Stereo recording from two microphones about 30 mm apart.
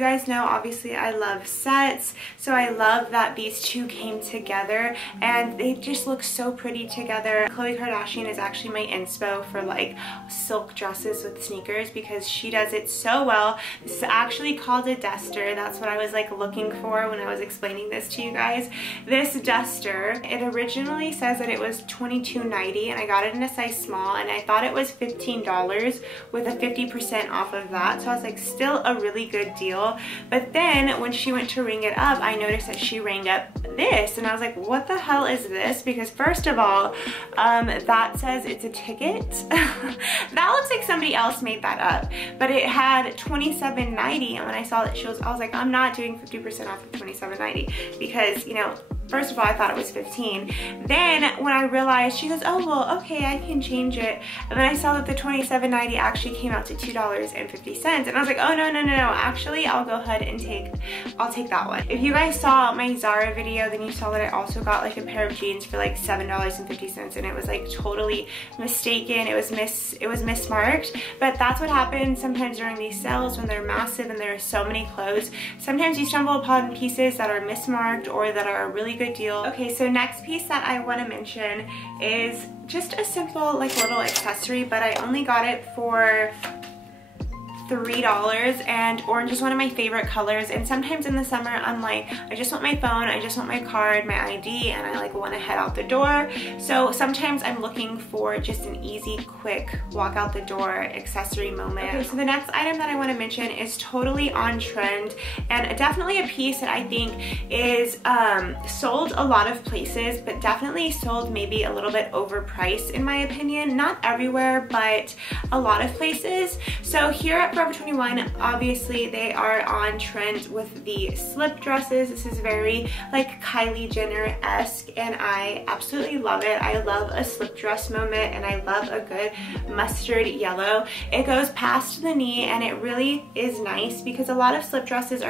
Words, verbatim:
You guys know obviously I love sets, so I love that these two came together and they just look so pretty together. Khloe Kardashian is actually my inspo for like silk dresses with sneakers because she does it so well. This is actually called a duster. That's what I was like looking for when I was explaining this to you guys. This duster, it originally says that it was twenty-two ninety and I got it in a size small and I thought it was fifteen dollars with a fifty percent off of that, so I was like still a really good deal. But then when she went to ring it up, I noticed that she rang up this and I was like, what the hell is this? Because first of all, um, that says it's a ticket. That looks like somebody else made that up, but it had twenty-seven ninety, and when I saw that she was, I was like, I'm not doing fifty percent off of twenty-seven ninety because, you know, first of all, I thought it was fifteen. Then when I realized, she goes, oh, well, okay, I can change it. And then I saw that the twenty-seven ninety actually came out to two dollars and fifty cents. And I was like, oh, no, no, no, no. Actually, I'll go ahead and take, I'll take that one. If you guys saw my Zara video, then you saw that I also got like a pair of jeans for like seven dollars and fifty cents. And it was like totally mistaken. It was mis, it was mismarked. But that's what happens sometimes during these sales when they're massive and there are so many clothes. Sometimes you stumble upon pieces that are mismarked or that are really good deal. Okay, so next piece that I want to mention is just a simple like little accessory, but I only got it for three dollars, and orange is one of my favorite colors, and sometimes in the summer I'm like, I just want my phone, I just want my card, my I D, and I like want to head out the door. So sometimes I'm looking for just an easy, quick walk out the door accessory moment. Okay, so the next item that I want to mention is totally on trend and definitely a piece that I think is um, sold a lot of places, but definitely sold maybe a little bit overpriced in my opinion. Not everywhere, but a lot of places. So here at Forever twenty-one, obviously they are on trend with the slip dresses. This is very like Kylie Jenner-esque and I absolutely love it. I love a slip dress moment and I love a good mustard yellow. It goes past the knee and it really is nice because a lot of slip dresses are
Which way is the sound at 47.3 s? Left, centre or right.
Centre.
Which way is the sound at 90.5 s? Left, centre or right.
Centre.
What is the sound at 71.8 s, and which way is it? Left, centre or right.
Speech, centre.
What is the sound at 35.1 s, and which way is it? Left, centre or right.
A woman's voice, left.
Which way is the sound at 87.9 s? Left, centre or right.
Left.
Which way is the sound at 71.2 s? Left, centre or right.
Left.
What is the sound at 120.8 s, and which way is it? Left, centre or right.
A woman's voice, left.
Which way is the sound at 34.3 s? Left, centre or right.
Left.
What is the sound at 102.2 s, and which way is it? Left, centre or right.
Speech, centre.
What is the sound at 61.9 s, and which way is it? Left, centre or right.
A woman's voice, centre.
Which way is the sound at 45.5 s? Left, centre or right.
Centre.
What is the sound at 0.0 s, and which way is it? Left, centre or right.
Speech, left.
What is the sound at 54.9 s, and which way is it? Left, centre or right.
Speech, left.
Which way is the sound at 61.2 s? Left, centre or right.
Left.